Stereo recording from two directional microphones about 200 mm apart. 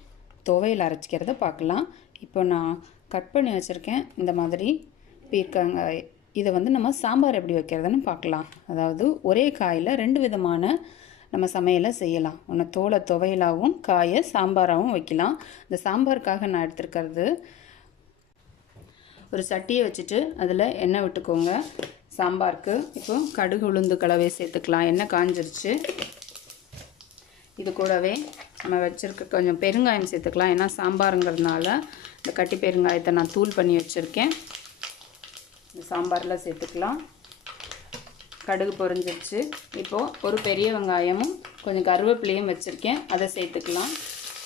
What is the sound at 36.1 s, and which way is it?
Speech, 15° left (ahead or behind).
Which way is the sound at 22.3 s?
35° left (ahead or behind).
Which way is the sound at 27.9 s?
40° left (ahead or behind).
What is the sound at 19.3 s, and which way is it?
A woman's voice, 35° left (ahead or behind).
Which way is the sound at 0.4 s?
35° left (ahead or behind).